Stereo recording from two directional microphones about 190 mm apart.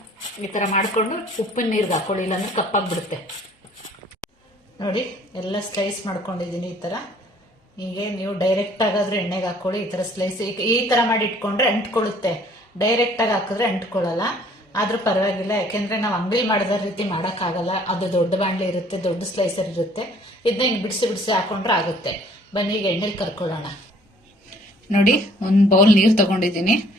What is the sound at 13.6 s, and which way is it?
A woman's voice, 20° left (ahead or behind).